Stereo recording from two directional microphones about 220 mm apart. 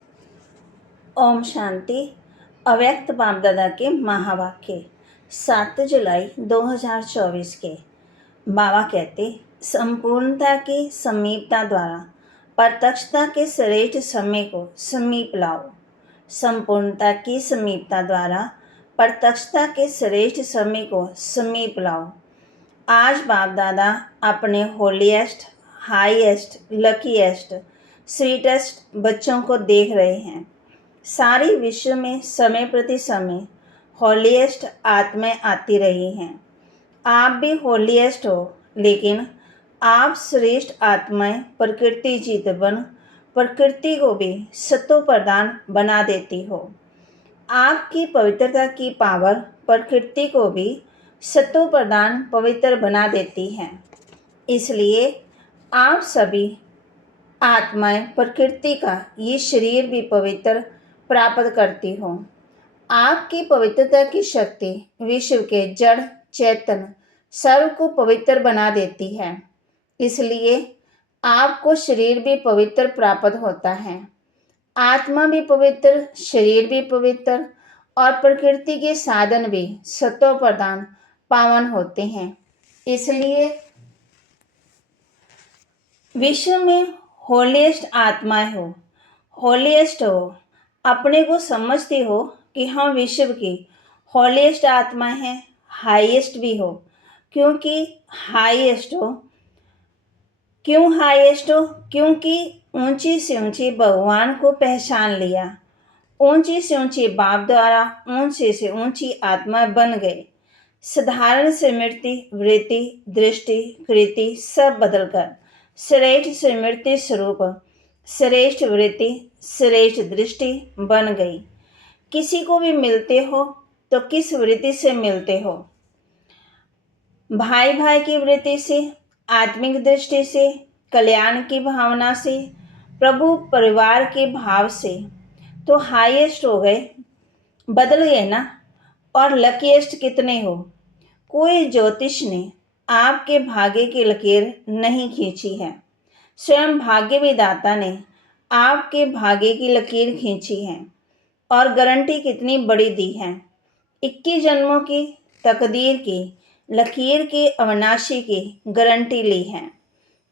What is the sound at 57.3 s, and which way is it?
A woman's voice, 20° left (ahead or behind).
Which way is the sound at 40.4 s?
20° left (ahead or behind).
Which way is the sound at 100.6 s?
20° left (ahead or behind).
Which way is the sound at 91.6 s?
20° left (ahead or behind).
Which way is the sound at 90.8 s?
25° left (ahead or behind).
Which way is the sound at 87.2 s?
20° left (ahead or behind).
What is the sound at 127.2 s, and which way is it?
Speech, 20° left (ahead or behind).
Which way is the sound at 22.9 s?
20° left (ahead or behind).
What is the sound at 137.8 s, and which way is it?
A woman's voice, 20° left (ahead or behind).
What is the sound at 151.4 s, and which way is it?
A woman's voice, 20° left (ahead or behind).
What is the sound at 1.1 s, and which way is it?
A woman's voice, 20° left (ahead or behind).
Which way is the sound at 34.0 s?
20° left (ahead or behind).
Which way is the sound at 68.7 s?
25° left (ahead or behind).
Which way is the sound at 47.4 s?
20° left (ahead or behind).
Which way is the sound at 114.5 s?
20° left (ahead or behind).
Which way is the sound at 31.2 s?
20° left (ahead or behind).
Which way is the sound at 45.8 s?
20° left (ahead or behind).